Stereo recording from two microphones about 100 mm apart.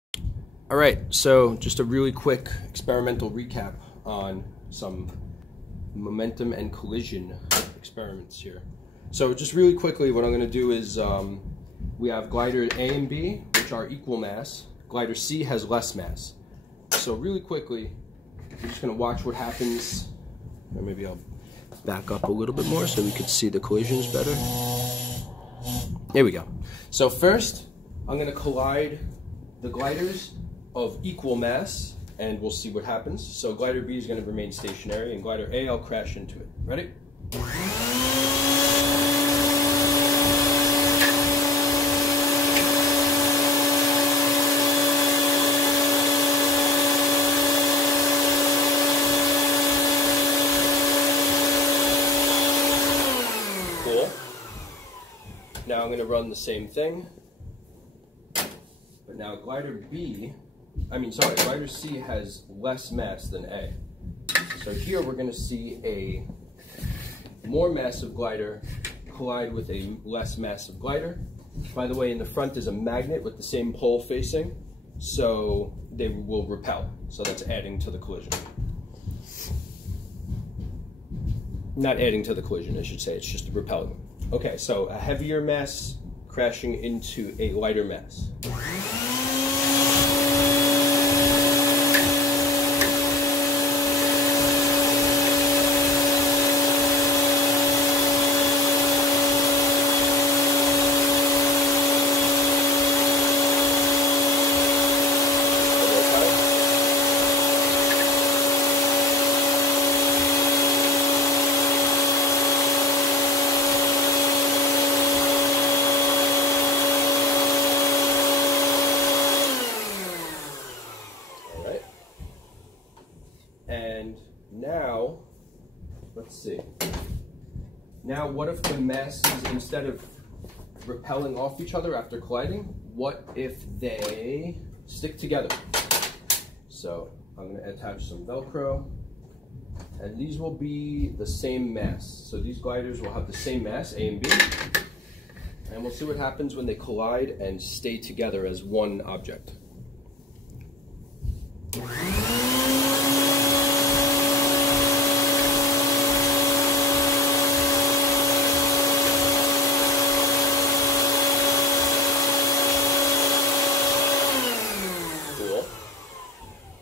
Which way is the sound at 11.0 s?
90° left.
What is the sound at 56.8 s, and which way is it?
Speech, 90° left.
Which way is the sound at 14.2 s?
55° left (ahead or behind).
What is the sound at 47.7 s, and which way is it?
Vacuum cleaner, 30° left (ahead or behind).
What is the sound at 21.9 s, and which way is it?
Speech, 25° left (ahead or behind).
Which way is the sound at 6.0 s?
40° left (ahead or behind).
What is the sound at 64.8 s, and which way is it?
Speech, 40° right (ahead or behind).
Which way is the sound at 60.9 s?
55° right (ahead or behind).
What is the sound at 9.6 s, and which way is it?
Speech, 90° left.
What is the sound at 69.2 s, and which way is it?
Speech, 40° left (ahead or behind).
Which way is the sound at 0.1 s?
Centre (ahead or behind).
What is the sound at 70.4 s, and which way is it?
Speech, 70° left (ahead or behind).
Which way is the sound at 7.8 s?
90° left.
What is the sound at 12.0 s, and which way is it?
Speech, 40° left (ahead or behind).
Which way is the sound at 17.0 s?
70° left (ahead or behind).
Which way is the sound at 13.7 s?
30° left (ahead or behind).